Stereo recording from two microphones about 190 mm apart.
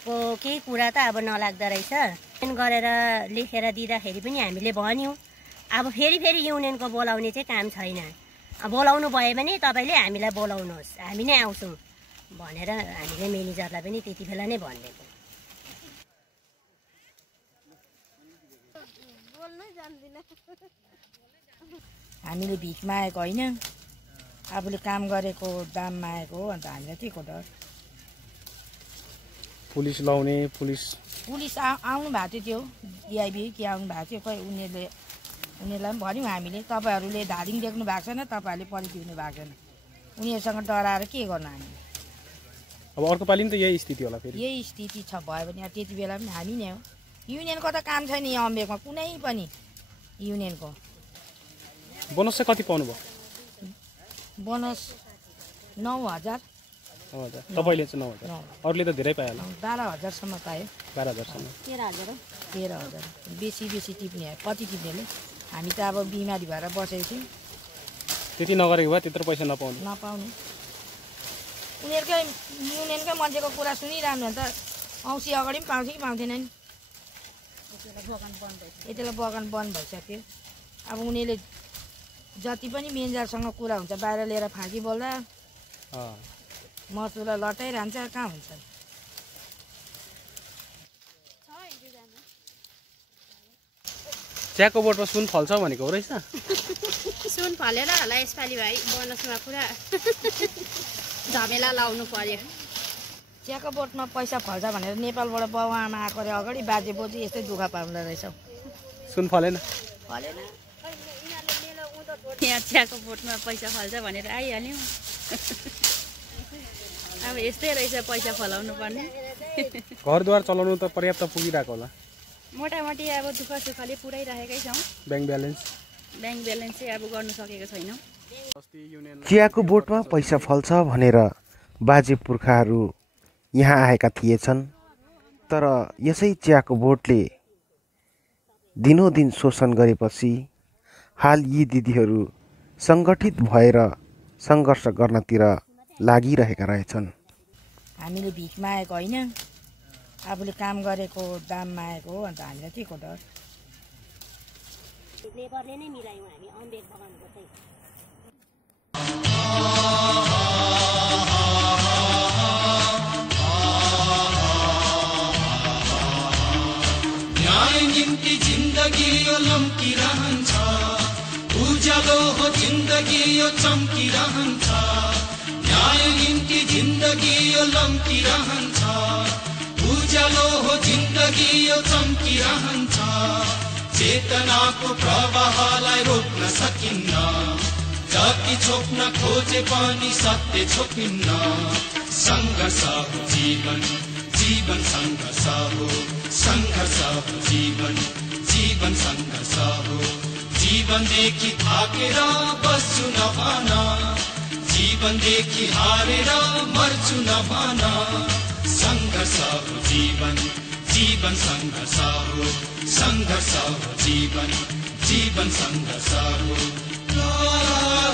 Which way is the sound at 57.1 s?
25° left (ahead or behind).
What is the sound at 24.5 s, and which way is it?
Speech, 10° left (ahead or behind).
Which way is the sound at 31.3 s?
Centre (ahead or behind).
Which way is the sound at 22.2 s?
10° left (ahead or behind).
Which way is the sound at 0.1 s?
10° right (ahead or behind).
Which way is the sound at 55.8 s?
5° left (ahead or behind).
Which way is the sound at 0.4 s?
15° left (ahead or behind).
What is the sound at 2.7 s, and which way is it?
Speech, 10° right (ahead or behind).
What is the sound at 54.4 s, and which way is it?
Speech, 5° right (ahead or behind).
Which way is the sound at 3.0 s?
10° left (ahead or behind).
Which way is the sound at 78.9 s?
Centre (ahead or behind).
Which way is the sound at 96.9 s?
15° left (ahead or behind).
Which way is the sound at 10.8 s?
10° left (ahead or behind).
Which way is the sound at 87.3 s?
Centre (ahead or behind).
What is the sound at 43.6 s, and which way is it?
Speech, 20° left (ahead or behind).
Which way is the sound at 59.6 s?
Centre (ahead or behind).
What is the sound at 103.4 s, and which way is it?
Speech, centre (ahead or behind).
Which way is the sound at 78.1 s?
65° right (ahead or behind).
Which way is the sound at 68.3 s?
30° left (ahead or behind).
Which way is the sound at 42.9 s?
20° left (ahead or behind).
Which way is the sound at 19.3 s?
5° left (ahead or behind).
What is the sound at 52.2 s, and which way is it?
Speech, 25° left (ahead or behind).